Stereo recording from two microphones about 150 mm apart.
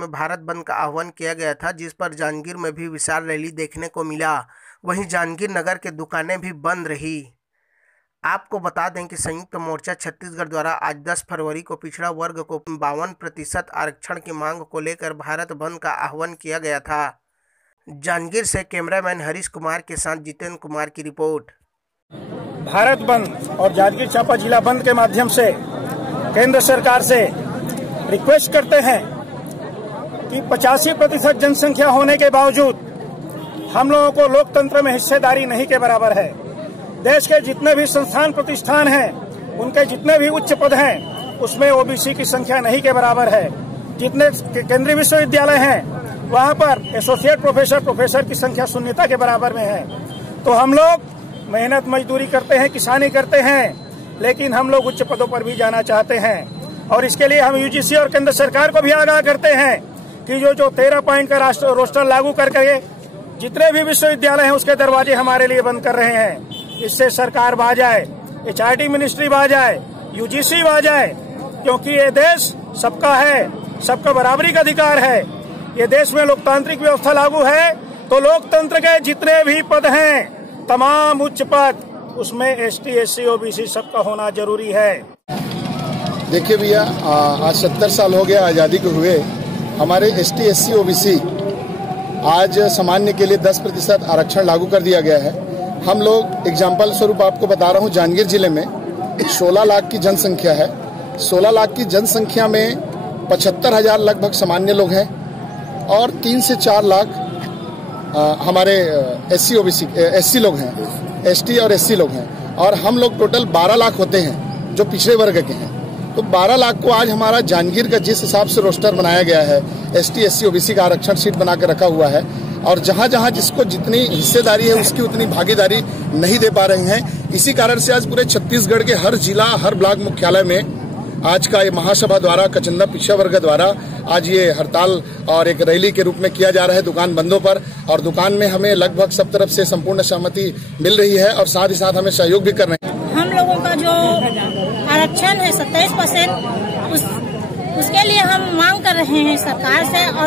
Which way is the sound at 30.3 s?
15° left (ahead or behind).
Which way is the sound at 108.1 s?
Centre (ahead or behind).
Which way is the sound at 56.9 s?
15° left (ahead or behind).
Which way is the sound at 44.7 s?
20° left (ahead or behind).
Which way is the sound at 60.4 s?
15° left (ahead or behind).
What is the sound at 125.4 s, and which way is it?
A man's voice, 10° left (ahead or behind).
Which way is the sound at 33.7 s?
20° left (ahead or behind).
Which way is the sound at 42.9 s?
20° left (ahead or behind).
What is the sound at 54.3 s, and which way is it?
Speech, 15° left (ahead or behind).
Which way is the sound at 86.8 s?
5° right (ahead or behind).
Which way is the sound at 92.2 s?
Centre (ahead or behind).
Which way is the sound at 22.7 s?
10° left (ahead or behind).